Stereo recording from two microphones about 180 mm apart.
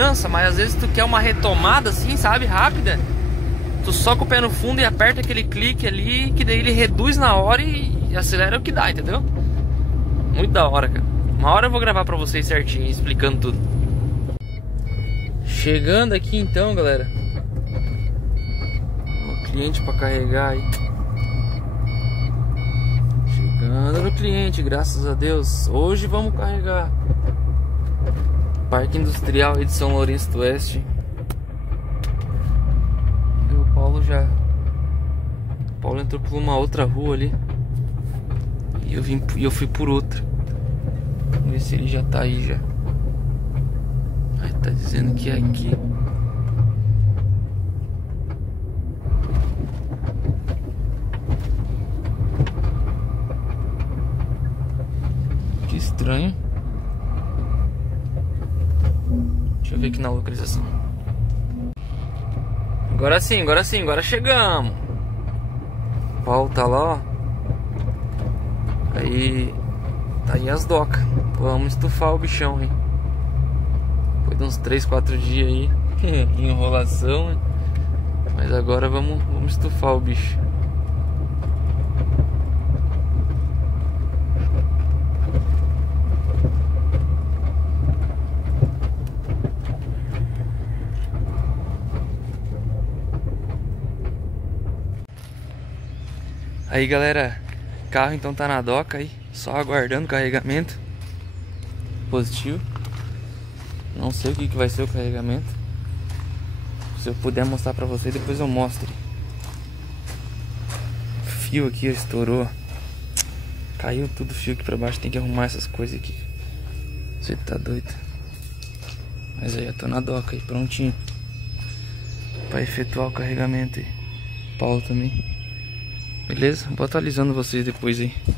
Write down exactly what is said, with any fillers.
Mas às vezes tu quer uma retomada assim, sabe, rápida. Tu soca o pé no fundo e aperta aquele clique ali, que daí ele reduz na hora e acelera o que dá, entendeu? Muito da hora, cara. Uma hora eu vou gravar pra vocês certinho, explicando tudo. Chegando aqui então, galera. O cliente pra carregar aí. Chegando no cliente, graças a Deus. Hoje vamos carregar. Parque Industrial aí de São Lourenço do Oeste. E o Paulo já... O Paulo entrou por uma outra rua ali. E eu, vim, eu fui por outra. Vamos ver se ele já tá aí já. Aí tá dizendo que é aqui. Que estranho. Deixa eu ver aqui na localização. Agora sim, agora sim, agora chegamos. O Paulo tá lá, ó. Aí tá aí as docas. Vamos estufar o bichão, hein. Depois de uns três, quatro dias aí de enrolação, né? Mas agora vamos, vamos estufar o bicho. Aí, galera, o carro então tá na doca aí, só aguardando o carregamento. Positivo. Não sei o que, que vai ser o carregamento. Se eu puder mostrar pra vocês, depois eu mostro. O fio aqui estourou. Caiu tudo o fio aqui pra baixo. Tem que arrumar essas coisas aqui. Você tá doido. Mas aí eu tô na doca aí, prontinho pra efetuar o carregamento aí. Paulo também. Beleza? Vou atualizando vocês depois aí.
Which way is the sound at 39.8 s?
15° left (ahead or behind).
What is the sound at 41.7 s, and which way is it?
A man's voice, 40° left (ahead or behind).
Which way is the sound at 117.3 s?
25° left (ahead or behind).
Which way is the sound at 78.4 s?
25° left (ahead or behind).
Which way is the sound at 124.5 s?
55° left (ahead or behind).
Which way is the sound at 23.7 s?
10° left (ahead or behind).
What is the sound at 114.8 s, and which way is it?
Speech, 5° left (ahead or behind).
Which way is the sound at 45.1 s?
5° left (ahead or behind).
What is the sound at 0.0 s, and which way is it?
Speech, 15° left (ahead or behind).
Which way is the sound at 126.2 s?
10° left (ahead or behind).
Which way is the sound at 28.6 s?
25° left (ahead or behind).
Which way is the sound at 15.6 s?
65° left (ahead or behind).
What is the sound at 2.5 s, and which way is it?
Speech, 5° left (ahead or behind).